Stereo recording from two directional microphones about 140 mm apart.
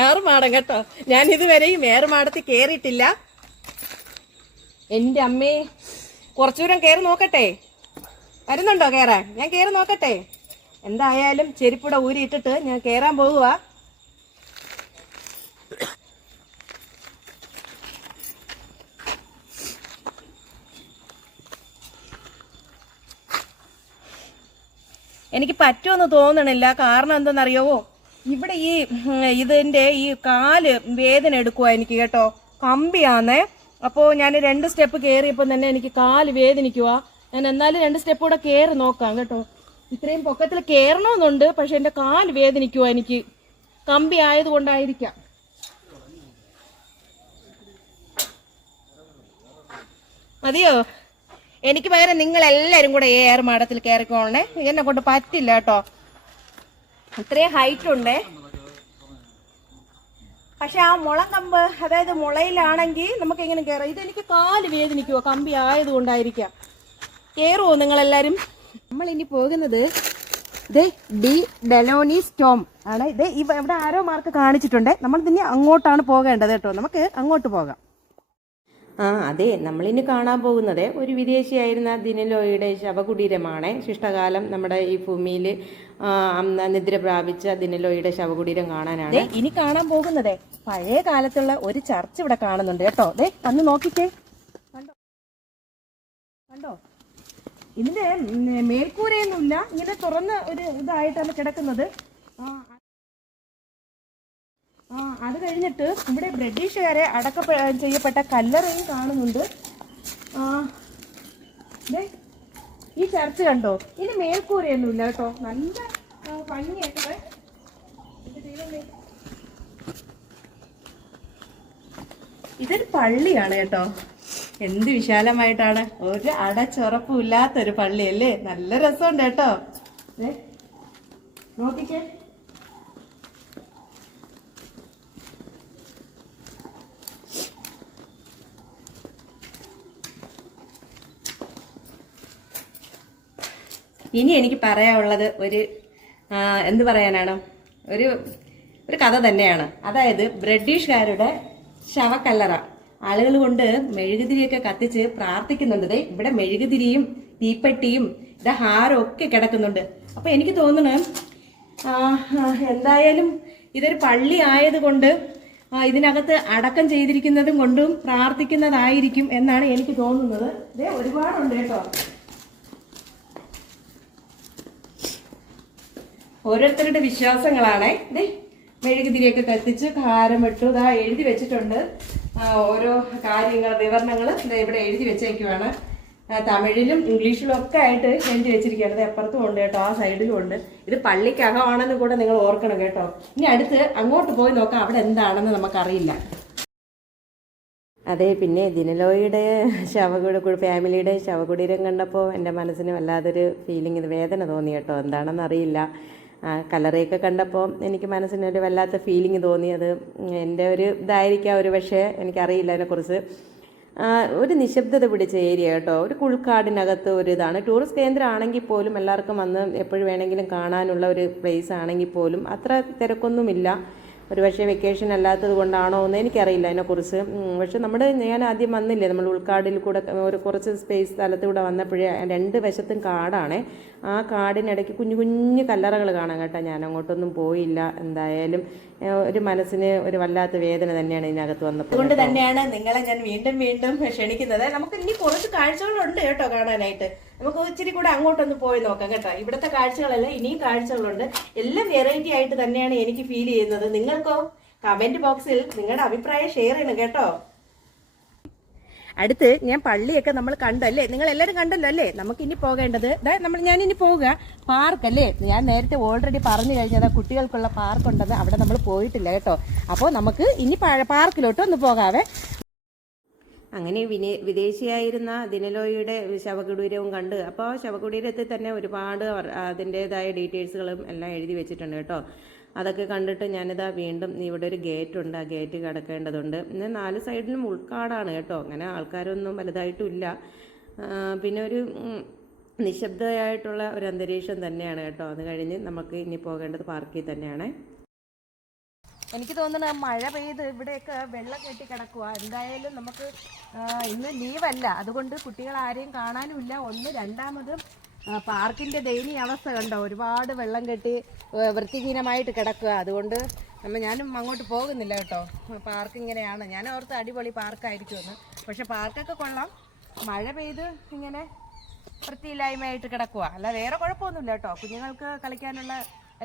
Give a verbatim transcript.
ഏറുമാടം കേട്ടോ. ഞാൻ ഇതുവരെയും ഏറുമാടത്തിൽ കേറിയിട്ടില്ല. എന്റെ അമ്മേ, കുറച്ചുദൂരം കയറി നോക്കട്ടെ. വരുന്നുണ്ടോ കയറാൻ? ഞാൻ കയറി നോക്കട്ടെ. എന്തായാലും ചെരുപ്പൂടെ ഊരിയിട്ടിട്ട് ഞാൻ കയറാൻ പോകുക. എനിക്ക് പറ്റുമെന്ന് തോന്നണില്ല. കാരണം എന്തെന്നറിയാവോ, ഇവിടെ ഈ ഇതിന്റെ ഈ കാല് വേദന എടുക്കുക എനിക്ക് കേട്ടോ. കമ്പിയാന്നേ. അപ്പോൾ ഞാൻ രണ്ട് സ്റ്റെപ്പ് കയറിയപ്പോൾ തന്നെ എനിക്ക് കാല് വേദനിക്കുക. ഞാൻ എന്നാലും രണ്ട് സ്റ്റെപ്പ് കൂടെ കയറി നോക്കാം കേട്ടോ. ഇത്രയും പൊക്കത്തിൽ കയറണമെന്നുണ്ട്, പക്ഷെ എൻ്റെ കാല് വേദനിക്കുക എനിക്ക്. കമ്പി ആയതുകൊണ്ടായിരിക്കാം. മതിയോ? എനിക്ക് പകരം നിങ്ങൾ എല്ലാവരും കൂടെ ഏറുമാടത്തിൽ കയറിക്കോളണേ. എന്നെ കൊണ്ട് പറ്റില്ല കേട്ടോ. ഇത്രയും ഹൈറ്റ് ഉണ്ടേ. പക്ഷെ ആ മുളം കമ്പ്, അതായത് മുളയിലാണെങ്കിൽ നമുക്ക് എങ്ങനെ കയറാം. ഇതെനിക്ക് കാല് വേദനിക്കുവോ, കമ്പി ആയതുകൊണ്ടായിരിക്കാം. കയറുമോ നിങ്ങളെല്ലാരും? നമ്മൾ ഇനി പോകുന്നത് ദേ ഡി ഡെലോനി സ്റ്റോം ആണ്. ഇതേ ഇവിടെ ആരോ മാർക്ക് കാണിച്ചിട്ടുണ്ട്. നമ്മൾ ഇനി അങ്ങോട്ടാണ് പോകേണ്ടത് കേട്ടോ. നമുക്ക് അങ്ങോട്ട് പോകാം. ആ അതെ, നമ്മളിനി കാണാൻ പോകുന്നത് ഒരു വിദേശിയായിരുന്ന ദിനലോയുടെ ശവകുടീരമാണ്. ശിഷ്ടകാലം നമ്മുടെ ഈ ഭൂമിയിൽ നിദ്ര പ്രാപിച്ച ദിനലോയുടെ ശവകുടീരം കാണാനാണ് ഇനി കാണാൻ പോകുന്നത്. പഴയ കാലത്തുള്ള ഒരു ചർച്ച് ഇവിടെ കാണുന്നുണ്ട് കേട്ടോ. അതെ, അന്ന് നോക്കിക്കേ. കണ്ടോ കണ്ടോ ഇതിന്റെ മേൽക്കൂരയൊന്നുമില്ല, ഇങ്ങനെ തുറന്ന ഒരു ഇതായിട്ടാണ് കിടക്കുന്നത്. ആ അത് കഴിഞ്ഞിട്ട് ഇവിടെ ബ്രിട്ടീഷുകാരെ അടക്ക ചെയ്യപ്പെട്ട കല്ലറയും കാണുന്നുണ്ട്. ആ ഈ ചർച്ച് കണ്ടോ, ഇത് മേൽക്കൂരയൊന്നുമില്ല കേട്ടോ. നല്ല ഭംഗിയൊക്കെ. ഇതൊരു പള്ളിയാണ് കേട്ടോ. എന്ത് വിശാലമായിട്ടാണ്. ഒരു അടച്ചുറപ്പും ഇല്ലാത്തൊരു പള്ളിയല്ലേ. നല്ല രസമുണ്ട് കേട്ടോ. നോക്കിക്കേ. ഇനി എനിക്ക് പറയാനുള്ളത് ഒരു എന്ത് പറയാനാണ്, ഒരു ഒരു കഥ തന്നെയാണ്. അതായത് ബ്രിട്ടീഷുകാരുടെ ശവക്കല്ലറ ആളുകൾ കൊണ്ട് മെഴുകുതിരിയൊക്കെ കത്തിച്ച് പ്രാർത്ഥിക്കുന്നുണ്ട്. ഇവിടെ മെഴുകുതിരിയും തീപ്പെട്ടിയും ഇത് ഹാരവും ഒക്കെ കിടക്കുന്നുണ്ട്. അപ്പൊ എനിക്ക് തോന്നുന്നു എന്തായാലും ഇതൊരു പള്ളി ആയതുകൊണ്ട് ഇതിനകത്ത് അടക്കം ചെയ്തിരിക്കുന്നതും കൊണ്ടും പ്രാർത്ഥിക്കുന്നതായിരിക്കും എന്നാണ് എനിക്ക് തോന്നുന്നത്. ഇതേ ഒരുപാടുണ്ട് കേട്ടോ. ഓരോരുത്തരുടെ വിശ്വാസങ്ങളാണേ. ഇതേ മെഴുകുതിരിയൊക്കെ കത്തിച്ച് ഹാരം ഇട്ടു, ഇതാ എഴുതി വെച്ചിട്ടുണ്ട് ഓരോ കാര്യങ്ങൾ, വിവരണങ്ങൾ ഇവിടെ എഴുതി വെച്ചേക്കുവാണ്. തമിഴിലും ഇംഗ്ലീഷിലും ഒക്കെ ആയിട്ട് എഴുതി വെച്ചിരിക്കുകയാണ്. അപ്പുറത്തും ഉണ്ട് കേട്ടോ, ആ സൈഡിലും ഉണ്ട്. ഇത് പള്ളിക്കകമാണെന്ന് കൂടെ നിങ്ങൾ ഓർക്കണം കേട്ടോ. ഇനി അടുത്ത് അങ്ങോട്ട് പോയി നോക്കാം അവിടെ എന്താണെന്ന് നമുക്കറിയില്ല. അതെ, പിന്നെ ദിനലോയുടെ ശവകുടി ഫാമിലിയുടെ ശവകുടീരം കണ്ടപ്പോൾ എൻ്റെ മനസ്സിന് വല്ലാതൊരു ഫീലിംഗ്, ഇത് വേദന തോന്നി കേട്ടോ. എന്താണെന്ന് അറിയില്ല. കലറയൊക്കെ കണ്ടപ്പോൾ എനിക്ക് മനസ്സിനൊരു വല്ലാത്ത ഫീലിംഗ് തോന്നി. അത് എൻ്റെ ഒരു ഇതായിരിക്കാം ഒരു പക്ഷേ, എനിക്കറിയില്ല അതിനെക്കുറിച്ച്. ഒരു നിശബ്ദത പിടിച്ച ഏരിയ കേട്ടോ, ഒരു ഉൾക്കാടിനകത്ത് ഒരു ഇതാണ്. ടൂറിസ്റ്റ് കേന്ദ്രം ആണെങ്കിൽ പോലും എല്ലാവർക്കും വന്ന് എപ്പോഴും വേണമെങ്കിലും കാണാനുള്ള ഒരു പ്ലേസ് ആണെങ്കിൽ പോലും അത്ര തിരക്കൊന്നുമില്ല. ഒരു പക്ഷേ വെക്കേഷൻ അല്ലാത്തത് കൊണ്ടാണോ എന്ന് എനിക്കറിയില്ല അതിനെക്കുറിച്ച്. പക്ഷെ നമ്മുടെ ഞാൻ ആദ്യം വന്നില്ലേ, നമ്മൾ ഉൾക്കാടിൽ കൂടെ ഒരു കുറച്ച് സ്പേസ് സ്ഥലത്തൂടെ വന്നപ്പോഴേ രണ്ട് വശത്തും കാടാണ്. ആ കാടിനിടയ്ക്ക് കുഞ്ഞു കുഞ്ഞു കല്ലറകൾ കാണാം കേട്ടോ. ഞാൻ അങ്ങോട്ടൊന്നും പോയില്ല. എന്തായാലും ഒരു മനസ്സിന് ഒരു വല്ലാത്ത വേദന തന്നെയാണ് ഇതിനകത്ത് വന്നപ്പോൾ. അതുകൊണ്ട് തന്നെയാണ് നിങ്ങളെ ഞാൻ വീണ്ടും വീണ്ടും ക്ഷണിക്കുന്നത്. നമുക്ക് ഇനി കുറച്ച് കാഴ്ചകളുണ്ട് കേട്ടോ കാണാനായിട്ട്. നമുക്ക് ഇച്ചിരി കൂടെ അങ്ങോട്ടൊന്ന് പോയി നോക്കാം കേട്ടോ. ഇവിടുത്തെ കാഴ്ചകളല്ല, ഇനിയും കാഴ്ചകളുണ്ട്. എല്ലാം വെറൈറ്റി ആയിട്ട് തന്നെയാണ് എനിക്ക് ഫീൽ ചെയ്യുന്നത്. നിങ്ങൾക്കോ? കമന്റ് ബോക്സിൽ നിങ്ങളുടെ അഭിപ്രായം ഷെയർ ചെയ്യണം കേട്ടോ. അടുത്ത് ഞാൻ പള്ളിയൊക്കെ നമ്മൾ കണ്ടല്ലേ, നിങ്ങൾ എല്ലാവരും കണ്ടല്ലോ അല്ലേ. നമുക്ക് ഇനി പോകേണ്ടത് നമ്മൾ ഞാനിനി പോവുക പാർക്ക് അല്ലേ. ഞാൻ നേരത്തെ ഓൾറെഡി പറഞ്ഞു കഴിഞ്ഞത് കുട്ടികൾക്കുള്ള പാർക്ക് ഉണ്ടെന്ന്, അവിടെ നമ്മൾ പോയിട്ടില്ല കേട്ടോ. അപ്പോൾ നമുക്ക് ഇനി പാർക്കിലോട്ട് ഒന്ന് പോകാവേ. അങ്ങനെ വിനേ വിദേശിയായിരുന്ന ദിനലോയുടെ ശവകുടീരവും കണ്ട്, അപ്പോൾ ആ ശവകുടീരത്തിൽ തന്നെ ഒരുപാട് അതിൻ്റെതായ ഡീറ്റെയിൽസുകളും എല്ലാം എഴുതി വെച്ചിട്ടുണ്ട് കേട്ടോ. അതൊക്കെ കണ്ടിട്ട് ഞാനിതാ വീണ്ടും ഇവിടെ ഒരു ഗേറ്റ് ഉണ്ട്, ആ ഗേറ്റ് കടക്കേണ്ടതുണ്ട്. പിന്നെ നാല് സൈഡിലും ഉൾക്കാടാണ് കേട്ടോ, അങ്ങനെ ആൾക്കാരൊന്നും വലുതായിട്ടുമില്ല. പിന്നെ ഒരു നിശബ്ദമായിട്ടുള്ള ഒരു അന്തരീക്ഷം തന്നെയാണ് കേട്ടോ. അത് കഴിഞ്ഞ് നമുക്ക് ഇനി പോകേണ്ടത് പാർക്കിൽ തന്നെയാണ്. എനിക്ക് തോന്നുന്നത് മഴ പെയ്ത് ഇവിടെയൊക്കെ വെള്ളം കെട്ടി കിടക്കുക. എന്തായാലും നമുക്ക് ഇന്ന് ലീവല്ല, അതുകൊണ്ട് കുട്ടികൾ ആരെയും കാണാനുമില്ല. ഒന്ന് രണ്ടാമതും പാർക്കിൻ്റെ ദയനീയ അവസ്ഥ കണ്ടോ, ഒരുപാട് വെള്ളം കെട്ടി വൃത്തിഹീനമായിട്ട് കിടക്കുക. അതുകൊണ്ട് നമ്മൾ ഞാനും അങ്ങോട്ട് പോകുന്നില്ല കേട്ടോ. പാർക്ക് ഇങ്ങനെയാണ്. ഞാൻ ഓർത്ത് അടിപൊളി പാർക്കായിരിക്കുമെന്ന്, പക്ഷെ പാർക്കൊക്കെ കൊള്ളാം. മഴ പെയ്ത് ഇങ്ങനെ വൃത്തിയില്ലായ്മയായിട്ട് കിടക്കുക, അല്ല വേറെ കുഴപ്പമൊന്നുമില്ല കേട്ടോ. കുഞ്ഞുങ്ങൾക്ക് കളിക്കാനുള്ള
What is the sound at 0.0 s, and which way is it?
A woman's voice, 35° left (ahead or behind).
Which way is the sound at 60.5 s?
20° left (ahead or behind).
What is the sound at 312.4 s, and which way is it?
Speech, 20° left (ahead or behind).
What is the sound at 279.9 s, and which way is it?
A woman's voice, 10° right (ahead or behind).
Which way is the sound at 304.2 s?
20° left (ahead or behind).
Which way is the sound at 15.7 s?
10° left (ahead or behind).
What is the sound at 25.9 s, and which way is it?
A woman's voice, 40° left (ahead or behind).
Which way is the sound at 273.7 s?
15° right (ahead or behind).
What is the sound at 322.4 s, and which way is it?
A woman's voice, 5° left (ahead or behind).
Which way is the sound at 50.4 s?
45° left (ahead or behind).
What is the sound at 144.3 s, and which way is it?
A woman's voice, 40° left (ahead or behind).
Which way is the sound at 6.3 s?
30° left (ahead or behind).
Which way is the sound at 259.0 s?
30° left (ahead or behind).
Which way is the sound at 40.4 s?
35° left (ahead or behind).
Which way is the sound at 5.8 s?
15° left (ahead or behind).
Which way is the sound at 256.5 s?
45° left (ahead or behind).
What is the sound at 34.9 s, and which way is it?
Speech, 35° left (ahead or behind).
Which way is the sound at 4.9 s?
35° left (ahead or behind).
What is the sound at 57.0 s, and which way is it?
Speech, 5° left (ahead or behind).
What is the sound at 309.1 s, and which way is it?
Speech, 25° left (ahead or behind).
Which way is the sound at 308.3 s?
40° left (ahead or behind).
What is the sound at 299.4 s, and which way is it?
A woman's voice, 30° left (ahead or behind).